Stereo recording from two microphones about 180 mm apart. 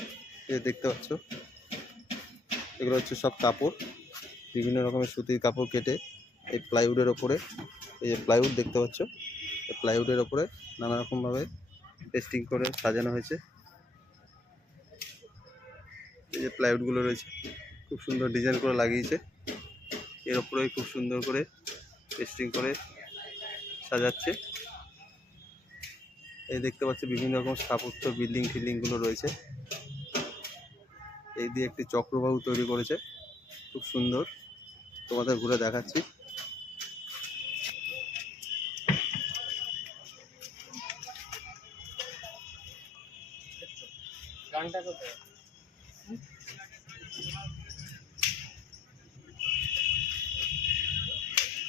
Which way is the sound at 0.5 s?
15° left (ahead or behind).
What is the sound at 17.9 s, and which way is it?
Speech, centre (ahead or behind).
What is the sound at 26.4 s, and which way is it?
Speech, 15° left (ahead or behind).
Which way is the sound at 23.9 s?
10° left (ahead or behind).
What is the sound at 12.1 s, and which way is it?
Speech, 5° left (ahead or behind).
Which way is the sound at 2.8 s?
15° left (ahead or behind).